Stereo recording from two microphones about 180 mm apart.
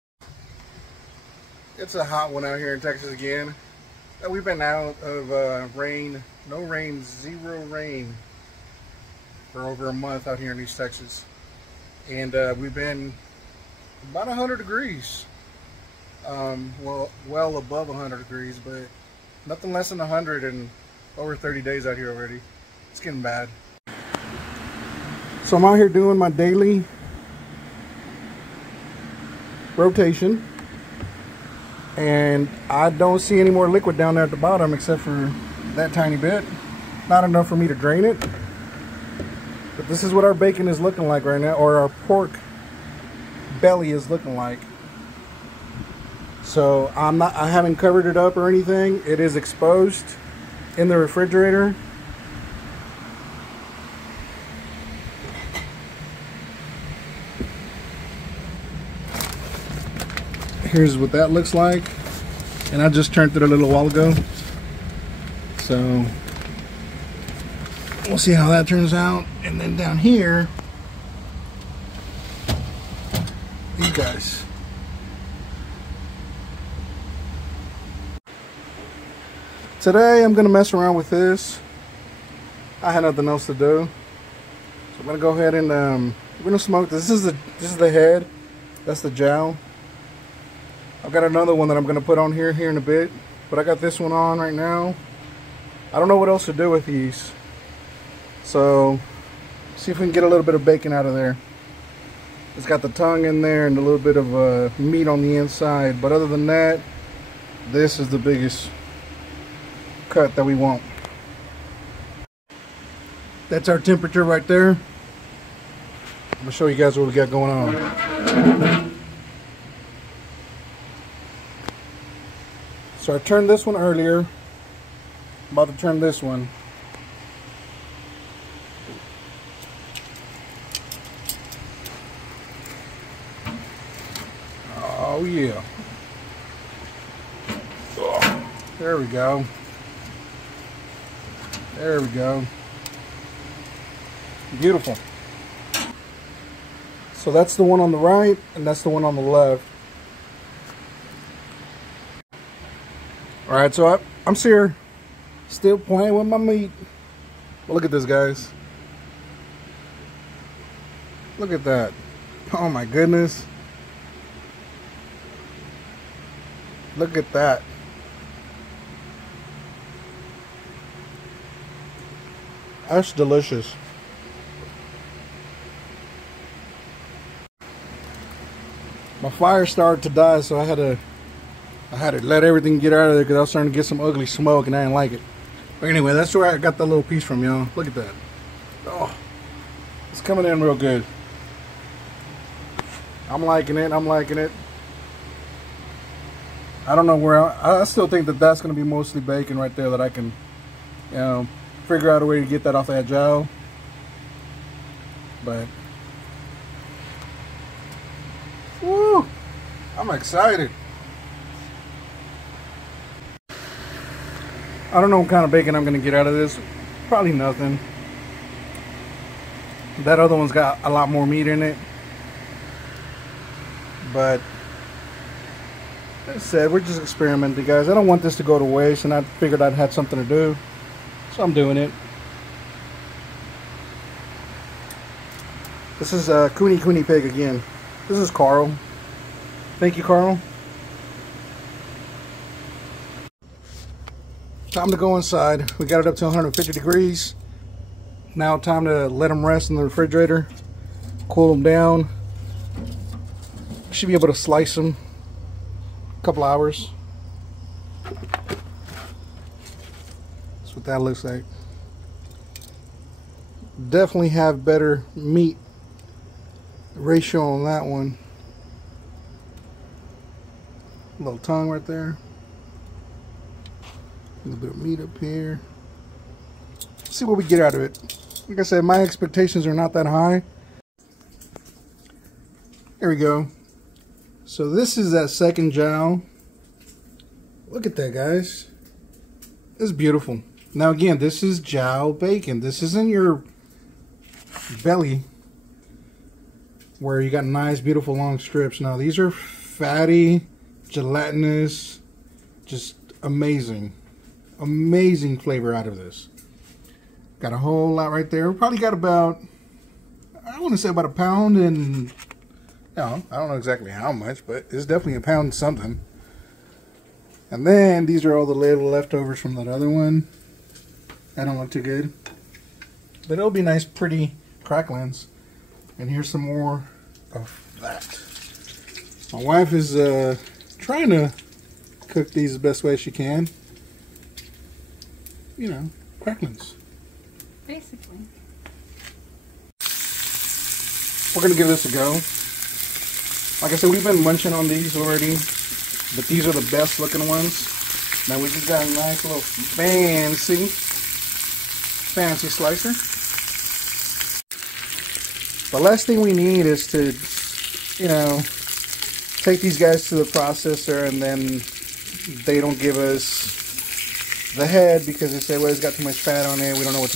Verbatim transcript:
It's a hot one out here in Texas again. We've been out of uh, rain, no rain, zero rain for over a month out here in East Texas. And uh, we've been about one hundred degrees. Um, well, well above one hundred degrees, but nothing less than one hundred in over thirty days out here already. It's getting bad. So I'm out here doing my daily rotation. And I don't see any more liquid down there at the bottom except for that tiny bit. Not enough for me to drain it. But this is what our bacon is looking like right now, or our pork belly is looking like. So I'm not, I haven't covered it up or anything. It is exposed in the refrigerator. Here's what that looks like, and I just turned it a little while ago, so we'll see how that turns out. And then down here, these guys. Today I'm gonna mess around with this. I had nothing else to do, so I'm gonna go ahead and um, we're gonna smoke this. This is the this is the head. That's the jowl. I've got another one that I'm going to put on here here in a bit, but I got this one on right now. I don't know what else to do with these, so see if we can get a little bit of bacon out of there. It's got the tongue in there and a little bit of uh, meat on the inside, but other than that, this is the biggest cut that we want. That's our temperature right there. I'm going to show you guys what we got going on. So I turned this one earlier. I'm about to turn this one. Oh yeah. Oh, there we go. There we go. Beautiful. So that's the one on the right, and that's the one on the left. Alright, so I, I'm here still playing with my meat. Well, look at this, guys. Look at that. Oh my goodness. Look at that. That's delicious. My fire started to die, so I had to I had to let everything get out of there because I was starting to get some ugly smoke and I didn't like it. But anyway, that's where I got that little piece from, y'all. Look at that. Oh, it's coming in real good. I'm liking it. I'm liking it. I don't know where I, I still think that that's going to be mostly bacon right there that I can you know, figure out a way to get that off that jowl. But, woo, I'm excited. I don't know what kind of bacon I'm going to get out of this. Probably nothing. That other one's got a lot more meat in it. But, as I said, we're just experimenting, guys. I don't want this to go to waste, and I figured I'd had something to do. So I'm doing it. This is uh, Cooney Cooney Pig again. This is Carl. Thank you, Carl. Time to go inside. We got it up to one hundred fifty degrees. Now time to let them rest in the refrigerator. Cool them down. Should be able to slice them a couple hours. That's what that looks like. Definitely have better meat ratio on that one. A little tongue right there. A little bit of meat up here. Let's see what we get out of it. Like I said, my expectations are not that high. There we go. So this is that second jowl. Look at that, guys. It's beautiful. Now again, this is jowl bacon. This isn't your belly where you got nice, beautiful long strips. Now these are fatty, gelatinous, just amazing. Amazing flavor out of this. Got a whole lot right there. We probably got about, I want to say about a pound and, no, I don't know exactly how much, but it's definitely a pound something. And then these are all the little leftovers from that other one. That don't look too good. But it'll be nice, pretty cracklings. And here's some more of that. My wife is uh, trying to cook these the best way she can. You know, cracklings. Basically. We're going to give this a go. Like I said, we've been munching on these already. But these are the best looking ones. Now we just got a nice little fancy, fancy slicer. The last thing we need is to, you know, take these guys to the processor and then they don't give us the head because they say, well, it's got too much fat on it. We don't know what to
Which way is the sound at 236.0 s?
15° right (ahead or behind).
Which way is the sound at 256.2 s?
5° right (ahead or behind).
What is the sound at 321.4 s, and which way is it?
Speech, 10° right (ahead or behind).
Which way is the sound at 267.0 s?
Centre (ahead or behind).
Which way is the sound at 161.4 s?
5° left (ahead or behind).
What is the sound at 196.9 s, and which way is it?
Speech, 10° left (ahead or behind).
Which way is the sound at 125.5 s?
10° left (ahead or behind).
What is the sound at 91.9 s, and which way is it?
A man's voice, centre (ahead or behind).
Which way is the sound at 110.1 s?
5° right (ahead or behind).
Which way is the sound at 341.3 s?
10° left (ahead or behind).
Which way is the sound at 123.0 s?
10° left (ahead or behind).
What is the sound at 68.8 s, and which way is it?
Speech, centre (ahead or behind).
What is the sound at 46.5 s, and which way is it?
Speech, centre (ahead or behind).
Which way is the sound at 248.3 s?
Centre (ahead or behind).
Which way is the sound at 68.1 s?
5° left (ahead or behind).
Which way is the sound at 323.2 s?
5° right (ahead or behind).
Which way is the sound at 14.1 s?
10° left (ahead or behind).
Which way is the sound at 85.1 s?
5° right (ahead or behind).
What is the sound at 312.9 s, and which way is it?
Speech, 5° right (ahead or behind).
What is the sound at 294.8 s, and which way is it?
Speech, 5° right (ahead or behind).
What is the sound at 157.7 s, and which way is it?
Speech, 5° left (ahead or behind).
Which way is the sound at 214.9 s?
10° left (ahead or behind).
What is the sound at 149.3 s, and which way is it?
Speech, 30° left (ahead or behind).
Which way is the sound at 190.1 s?
10° right (ahead or behind).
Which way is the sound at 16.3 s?
10° left (ahead or behind).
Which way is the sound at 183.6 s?
10° left (ahead or behind).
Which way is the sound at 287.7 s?
10° right (ahead or behind).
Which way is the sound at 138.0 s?
10° right (ahead or behind).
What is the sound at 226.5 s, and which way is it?
Speech, 5° left (ahead or behind).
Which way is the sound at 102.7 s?
10° right (ahead or behind).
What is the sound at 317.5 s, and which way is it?
Speech, centre (ahead or behind).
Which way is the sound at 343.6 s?
Centre (ahead or behind).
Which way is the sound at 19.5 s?
10° left (ahead or behind).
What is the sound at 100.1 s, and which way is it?
A man's voice, 5° right (ahead or behind).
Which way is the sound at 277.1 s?
Centre (ahead or behind).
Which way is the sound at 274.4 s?
5° left (ahead or behind).